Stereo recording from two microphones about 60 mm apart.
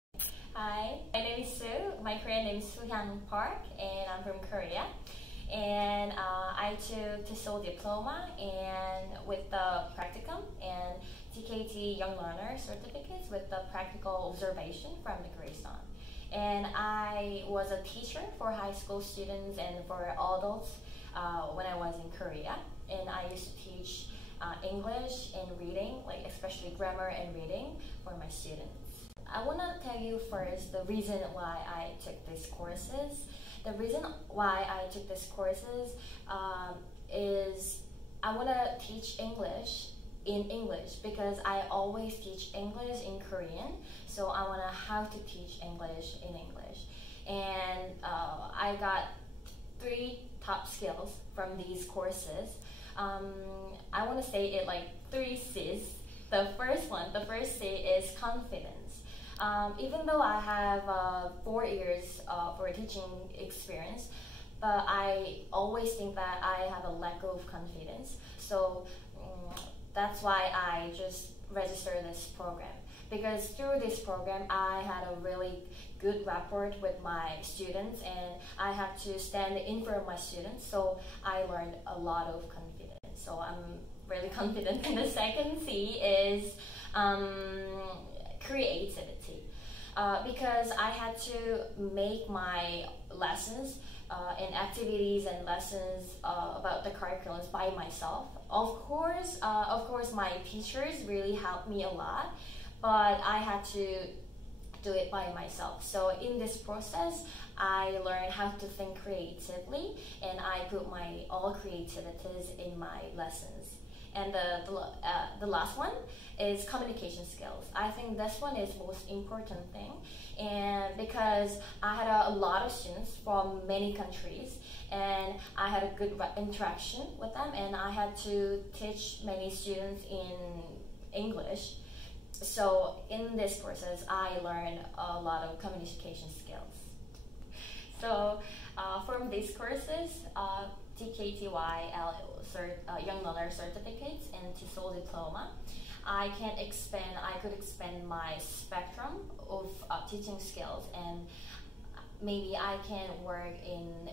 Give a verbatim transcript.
Hi, my name is Sue. My Korean name is Soo-hyun Park, and I'm from Korea. And uh, I took TESOL diploma and with the practicum and T K T Young Learner certificates with the practical observation from the Grace Dawn. And I was a teacher for high school students and for adults uh, when I was in Korea. And I used to teach uh, English and reading, like especially grammar and reading for my students. I want to tell you first the reason why I took these courses. The reason why I took these courses um, is I want to teach English in English because I always teach English in Korean, so I want to how to teach English in English. And uh, I got three top skills from these courses. Um, I want to say it like three C's. The first one, the first C is confidence. Um, even though I have uh, four years uh, for teaching experience, but I always think that I have a lack of confidence. So um, that's why I just registered this program. Because through this program, I had a really good rapport with my students, and I have to stand in front of my students. So I learned a lot of confidence. So I'm really confident. And the second C is um, creativity, uh, because I had to make my lessons uh, and activities and lessons uh, about the curriculums by myself. Of course, uh, of course, my teachers really helped me a lot, but I had to do it by myself. So in this process, I learned how to think creatively, and I put my all creativities in my lessons. And the, the, uh, the last one is communication skills. I think this one is the most important thing, and because I had a, a lot of students from many countries, and I had a good interaction with them, and I had to teach many students in English. So in this process, I learned a lot of communication skills. So uh, from these courses, uh, T K T Y L cert, uh, Young Learner certificates and TESOL diploma, I can expand. I could expand my spectrum of uh, teaching skills, and maybe I can work in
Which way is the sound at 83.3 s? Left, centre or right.
Left.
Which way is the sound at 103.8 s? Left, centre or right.
Left.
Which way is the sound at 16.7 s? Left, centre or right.
Centre.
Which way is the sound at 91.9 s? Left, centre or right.
Left.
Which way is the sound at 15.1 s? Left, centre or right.
Left.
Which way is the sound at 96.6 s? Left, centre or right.
Left.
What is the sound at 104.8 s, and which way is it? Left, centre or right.
A woman's voice, left.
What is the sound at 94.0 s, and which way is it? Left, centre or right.
A woman's voice, left.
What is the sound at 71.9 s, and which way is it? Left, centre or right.
A woman's voice, centre.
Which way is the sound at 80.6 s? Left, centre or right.
Left.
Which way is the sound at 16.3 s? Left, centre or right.
Left.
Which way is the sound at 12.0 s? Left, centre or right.
Centre.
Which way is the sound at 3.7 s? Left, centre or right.
Left.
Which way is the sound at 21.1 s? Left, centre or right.
Centre.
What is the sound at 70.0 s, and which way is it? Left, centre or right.
Speech, left.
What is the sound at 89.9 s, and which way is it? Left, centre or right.
A woman's voice, left.